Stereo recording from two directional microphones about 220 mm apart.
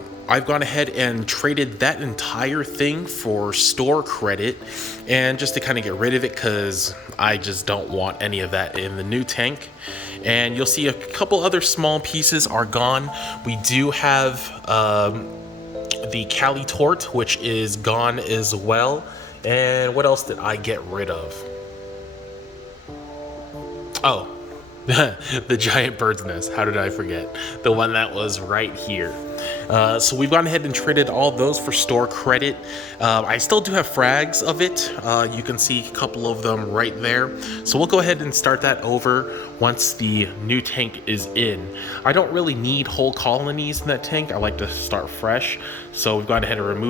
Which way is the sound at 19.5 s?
10° left (ahead or behind).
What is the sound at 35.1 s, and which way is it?
Speech, 10° left (ahead or behind).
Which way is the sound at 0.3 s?
Centre (ahead or behind).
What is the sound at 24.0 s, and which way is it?
Speech, 5° right (ahead or behind).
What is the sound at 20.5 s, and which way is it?
Speech, centre (ahead or behind).